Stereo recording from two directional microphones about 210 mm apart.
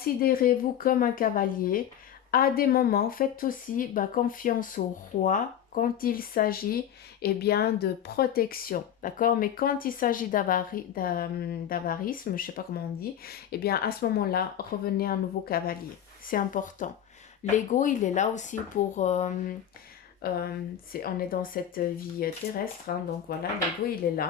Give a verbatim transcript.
Considérez-vous comme un cavalier. À des moments, faites aussi bah, confiance au roi quand il s'agit eh bien, de protection, d'accord? Mais quand il s'agit d'avarisme, je ne sais pas comment on dit, eh bien, à ce moment-là, revenez un nouveau cavalier. C'est important. L'ego, il est là aussi pour... Euh, euh, est, on est dans cette vie terrestre, hein, donc voilà, l'ego, il est là.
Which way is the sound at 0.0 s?
45° left (ahead or behind).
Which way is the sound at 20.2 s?
45° left (ahead or behind).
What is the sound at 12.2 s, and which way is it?
Speech, 40° left (ahead or behind).